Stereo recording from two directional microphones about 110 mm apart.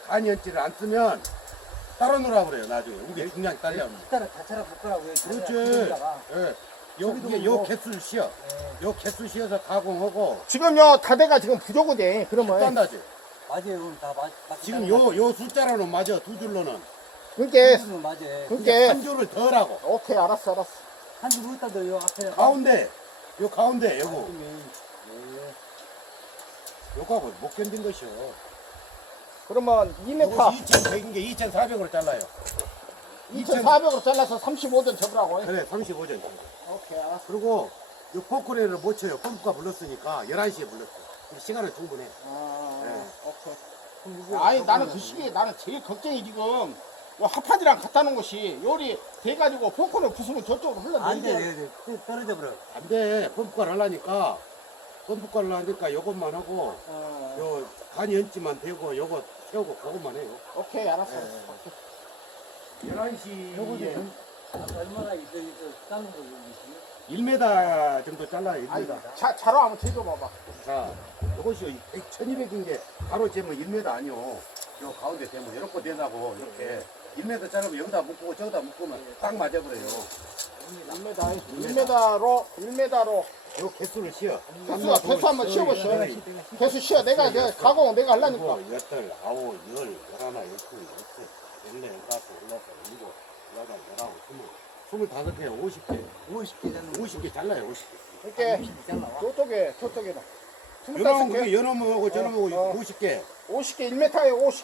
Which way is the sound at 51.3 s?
25° left (ahead or behind).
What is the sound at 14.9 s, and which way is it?
Speech, 65° left (ahead or behind).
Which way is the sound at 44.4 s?
70° left (ahead or behind).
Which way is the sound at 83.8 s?
45° left (ahead or behind).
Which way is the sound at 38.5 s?
35° left (ahead or behind).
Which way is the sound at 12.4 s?
40° left (ahead or behind).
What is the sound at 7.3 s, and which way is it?
Speech, 50° left (ahead or behind).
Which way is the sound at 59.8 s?
50° left (ahead or behind).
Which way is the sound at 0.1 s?
40° left (ahead or behind).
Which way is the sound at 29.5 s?
10° left (ahead or behind).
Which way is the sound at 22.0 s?
50° left (ahead or behind).